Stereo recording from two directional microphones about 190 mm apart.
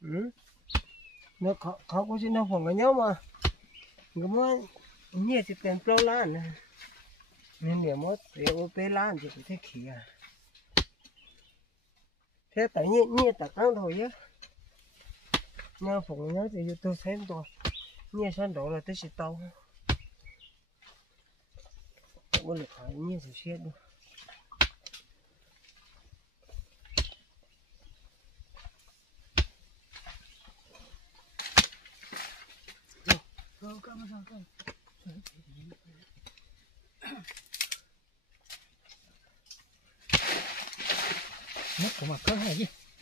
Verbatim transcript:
응? nó khó khó có gì nó khoảng cái nhau mà cái món nhiều thì tiền pro lan nè nên để mốt để ô pe lan thì phải thế kia thế tại nhẹ nhẹ tại căng thôi nhá nhau phụng nhớ thì tôi xem tôi nhẹ sang đó là tới sẽ tàu có lực phải nhẹ sẽ xét luôn không không không không nước của mặt có hay gì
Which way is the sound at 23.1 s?
15° right (ahead or behind).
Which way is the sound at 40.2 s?
50° left (ahead or behind).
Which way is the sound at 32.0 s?
50° left (ahead or behind).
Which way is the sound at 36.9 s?
50° left (ahead or behind).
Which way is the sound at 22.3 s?
25° right (ahead or behind).